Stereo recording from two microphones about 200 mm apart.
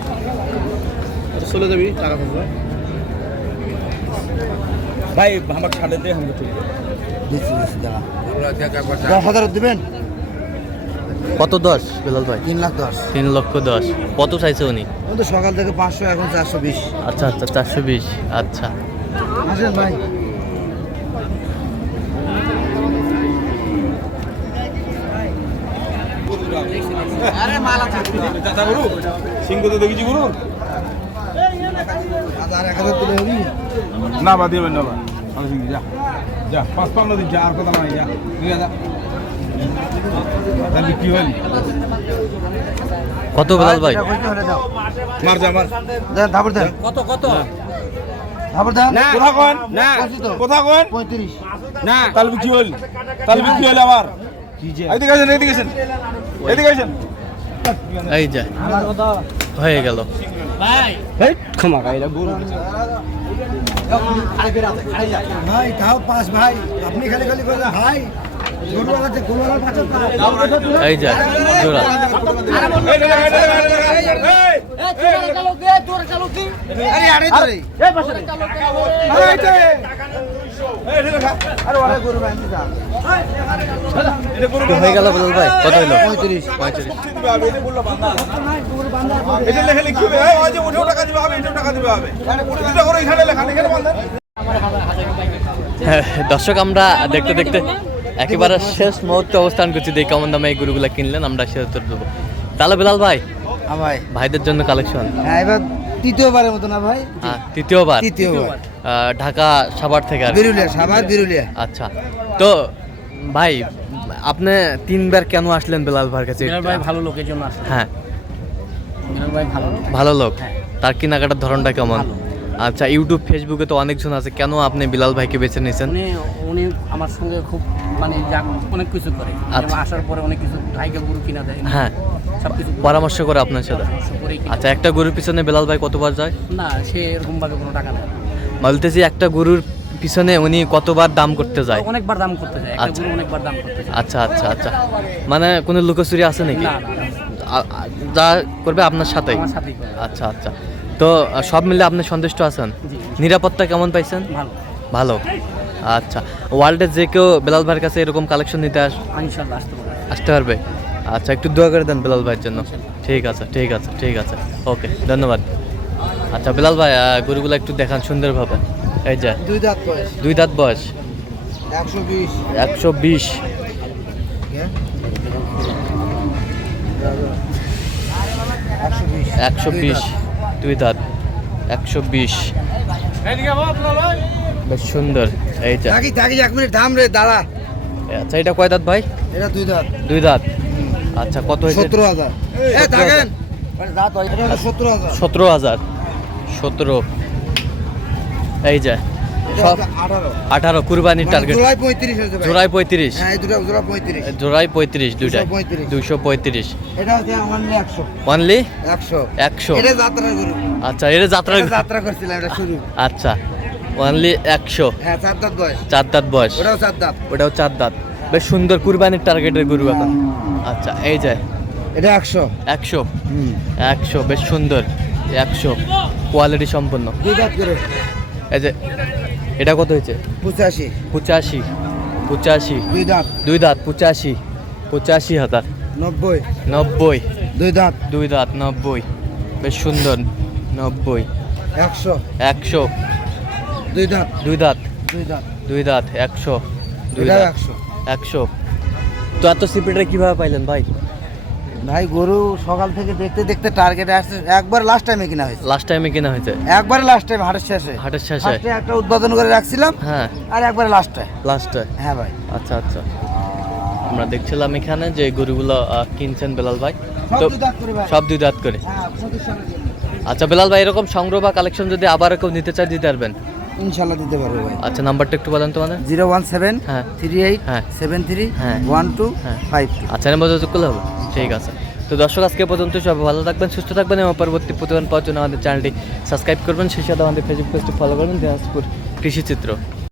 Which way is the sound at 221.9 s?
60° right (ahead or behind).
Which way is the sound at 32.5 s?
40° left (ahead or behind).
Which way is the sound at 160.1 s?
Centre (ahead or behind).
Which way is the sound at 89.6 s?
15° right (ahead or behind).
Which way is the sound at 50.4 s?
35° right (ahead or behind).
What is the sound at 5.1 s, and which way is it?
Speech, 50° right (ahead or behind).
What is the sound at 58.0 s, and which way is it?
Speech, centre (ahead or behind).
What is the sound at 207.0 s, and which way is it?
A man's voice, 35° left (ahead or behind).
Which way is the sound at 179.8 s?
Centre (ahead or behind).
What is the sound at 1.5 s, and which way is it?
Speech, 60° right (ahead or behind).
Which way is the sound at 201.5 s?
45° left (ahead or behind).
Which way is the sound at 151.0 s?
5° right (ahead or behind).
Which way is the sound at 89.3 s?
35° right (ahead or behind).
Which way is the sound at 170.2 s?
5° left (ahead or behind).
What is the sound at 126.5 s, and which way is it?
A man's voice, 15° right (ahead or behind).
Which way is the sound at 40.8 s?
50° left (ahead or behind).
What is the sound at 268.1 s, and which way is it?
Speech, centre (ahead or behind).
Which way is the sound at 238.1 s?
5° left (ahead or behind).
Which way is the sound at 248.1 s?
5° left (ahead or behind).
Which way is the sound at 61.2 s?
50° right (ahead or behind).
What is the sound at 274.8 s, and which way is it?
Speech, centre (ahead or behind).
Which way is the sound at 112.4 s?
Centre (ahead or behind).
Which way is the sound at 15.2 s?
60° right (ahead or behind).